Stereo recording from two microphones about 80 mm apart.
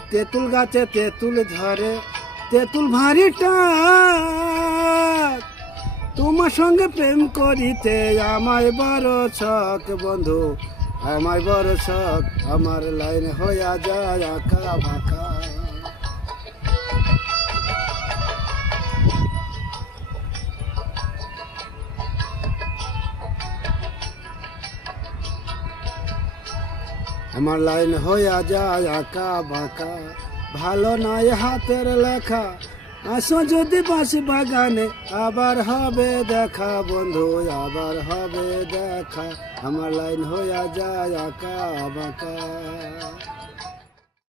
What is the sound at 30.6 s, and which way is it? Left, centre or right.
Speech, left.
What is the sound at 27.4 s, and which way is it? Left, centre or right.
Speech, left.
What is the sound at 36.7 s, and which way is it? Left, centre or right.
Music, centre.